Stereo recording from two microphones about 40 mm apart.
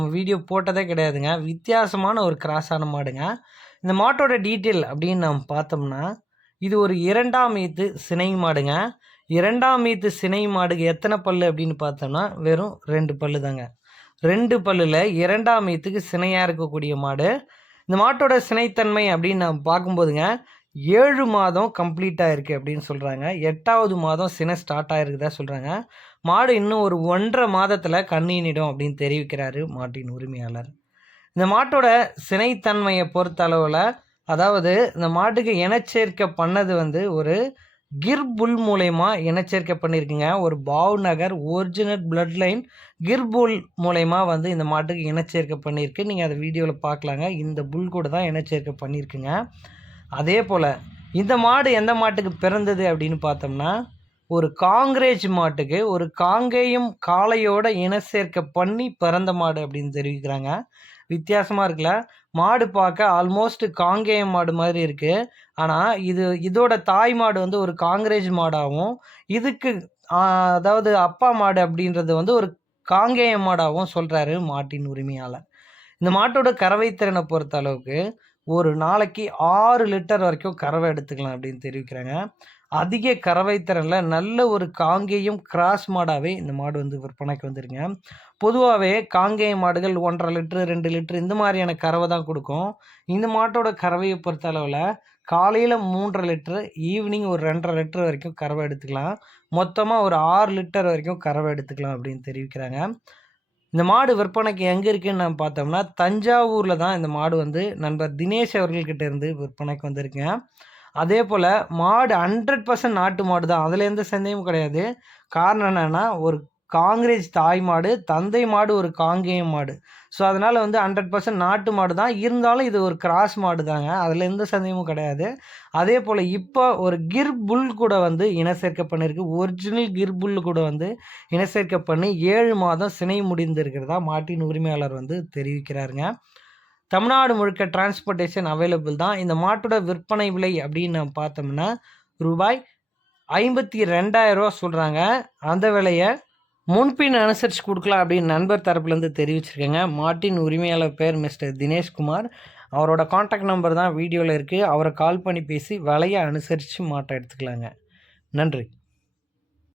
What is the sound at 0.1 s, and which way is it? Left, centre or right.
Speech, centre.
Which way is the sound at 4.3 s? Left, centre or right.
Right.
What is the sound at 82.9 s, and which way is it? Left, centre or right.
Speech, right.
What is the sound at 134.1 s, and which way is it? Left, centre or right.
Speech, right.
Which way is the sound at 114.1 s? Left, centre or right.
Centre.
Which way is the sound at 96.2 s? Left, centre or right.
Centre.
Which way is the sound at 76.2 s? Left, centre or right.
Right.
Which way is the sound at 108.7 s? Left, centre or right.
Right.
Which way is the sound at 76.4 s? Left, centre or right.
Right.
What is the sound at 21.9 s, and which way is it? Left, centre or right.
Speech, right.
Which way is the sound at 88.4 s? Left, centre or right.
Right.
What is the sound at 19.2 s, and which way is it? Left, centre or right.
Speech, centre.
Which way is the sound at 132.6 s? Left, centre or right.
Right.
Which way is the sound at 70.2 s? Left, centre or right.
Right.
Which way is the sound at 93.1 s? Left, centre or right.
Centre.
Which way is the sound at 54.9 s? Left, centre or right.
Centre.